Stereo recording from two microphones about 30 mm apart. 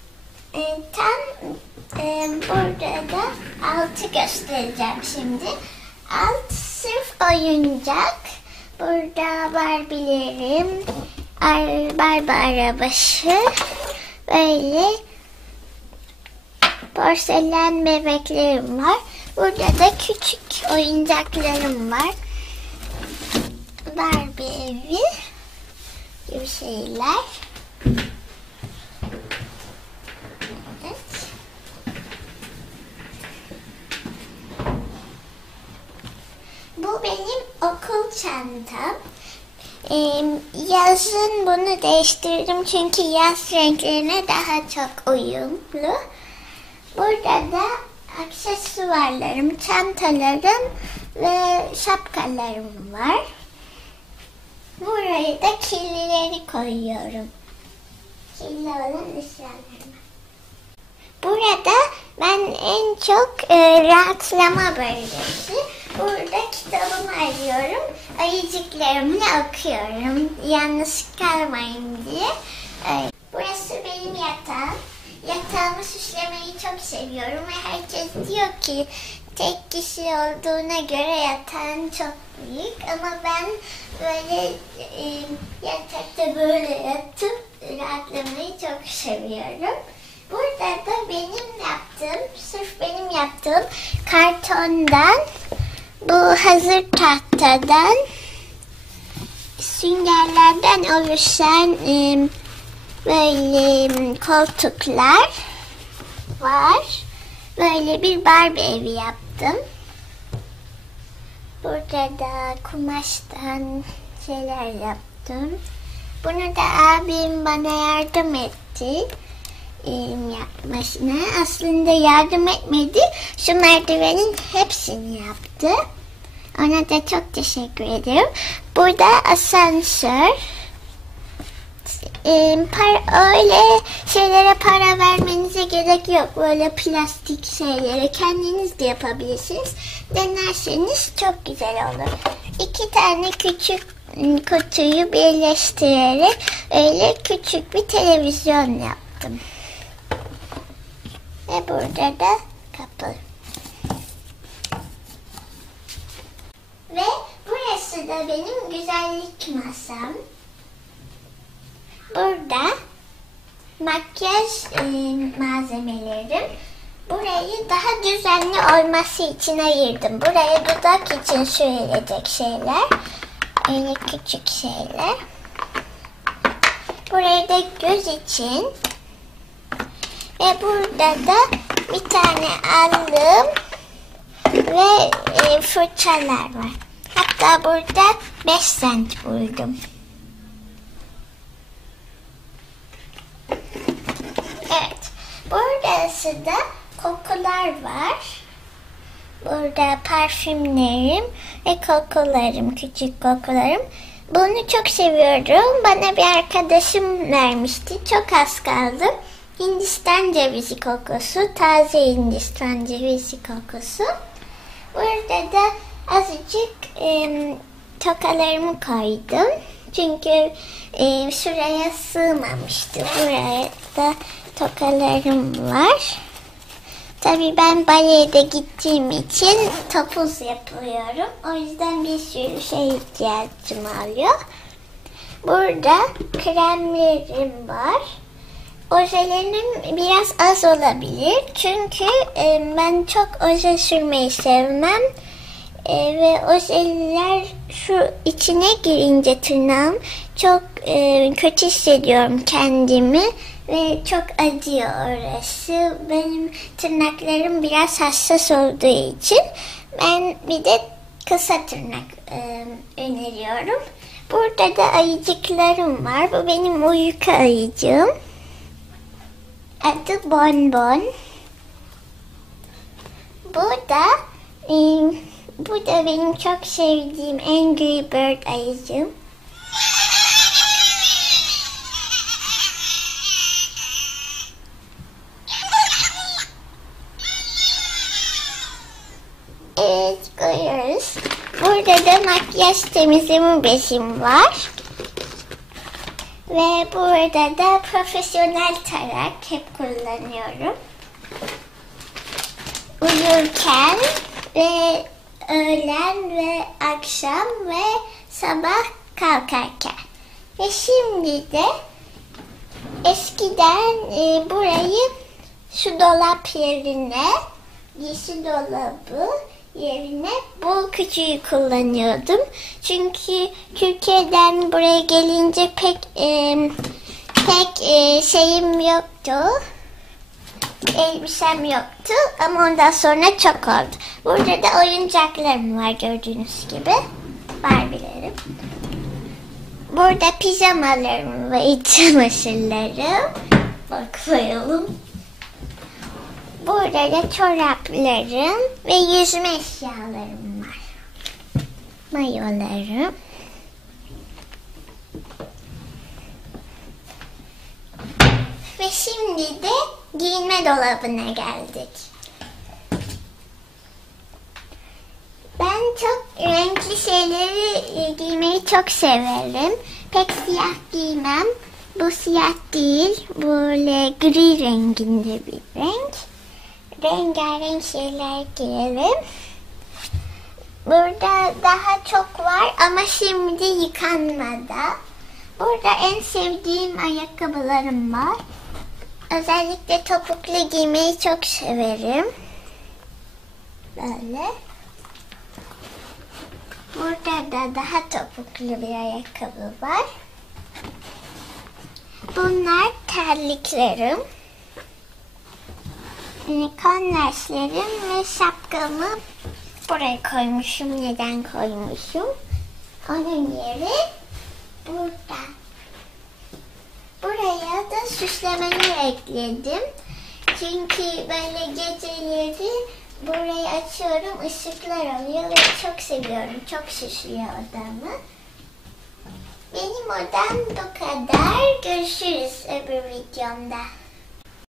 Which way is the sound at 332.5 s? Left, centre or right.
Right.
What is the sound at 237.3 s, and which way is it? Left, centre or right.
A woman's voice, centre.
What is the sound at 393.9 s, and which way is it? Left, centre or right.
A child's voice, centre.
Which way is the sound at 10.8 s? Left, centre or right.
Centre.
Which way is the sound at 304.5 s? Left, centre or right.
Centre.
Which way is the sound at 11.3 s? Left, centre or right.
Right.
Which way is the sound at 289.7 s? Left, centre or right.
Centre.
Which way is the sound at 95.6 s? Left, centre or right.
Right.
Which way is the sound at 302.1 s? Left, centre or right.
Centre.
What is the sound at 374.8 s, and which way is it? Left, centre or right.
A child's voice, right.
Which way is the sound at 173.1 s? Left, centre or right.
Centre.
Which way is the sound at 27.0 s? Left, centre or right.
Centre.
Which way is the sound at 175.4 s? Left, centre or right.
Centre.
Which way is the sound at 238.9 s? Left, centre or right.
Right.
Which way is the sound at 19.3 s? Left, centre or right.
Centre.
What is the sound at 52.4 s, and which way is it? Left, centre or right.
A child's voice, left.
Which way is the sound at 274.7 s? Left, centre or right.
Centre.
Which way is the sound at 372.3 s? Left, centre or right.
Right.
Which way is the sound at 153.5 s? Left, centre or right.
Centre.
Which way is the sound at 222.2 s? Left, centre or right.
Right.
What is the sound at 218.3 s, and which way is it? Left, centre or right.
A child's voice, right.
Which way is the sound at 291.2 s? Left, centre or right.
Centre.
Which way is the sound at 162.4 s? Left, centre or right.
Right.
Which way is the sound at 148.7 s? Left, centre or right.
Right.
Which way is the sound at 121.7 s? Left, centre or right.
Right.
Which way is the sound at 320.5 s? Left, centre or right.
Right.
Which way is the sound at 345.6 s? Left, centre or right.
Centre.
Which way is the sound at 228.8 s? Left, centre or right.
Centre.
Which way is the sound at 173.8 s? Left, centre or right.
Centre.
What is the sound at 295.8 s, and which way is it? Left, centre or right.
Shuffling cards, centre.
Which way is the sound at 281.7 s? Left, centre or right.
Centre.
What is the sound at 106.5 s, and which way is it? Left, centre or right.
A child's voice, centre.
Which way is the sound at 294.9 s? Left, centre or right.
Centre.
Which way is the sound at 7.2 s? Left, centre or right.
Right.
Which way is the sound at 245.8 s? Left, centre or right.
Right.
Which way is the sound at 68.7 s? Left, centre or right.
Centre.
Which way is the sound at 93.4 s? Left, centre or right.
Centre.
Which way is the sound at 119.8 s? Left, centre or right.
Centre.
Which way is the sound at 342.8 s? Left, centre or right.
Centre.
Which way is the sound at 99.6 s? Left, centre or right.
Centre.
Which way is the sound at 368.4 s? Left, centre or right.
Right.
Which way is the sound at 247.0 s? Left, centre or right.
Centre.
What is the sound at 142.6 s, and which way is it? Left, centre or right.
A child's voice, centre.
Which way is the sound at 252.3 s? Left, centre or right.
Right.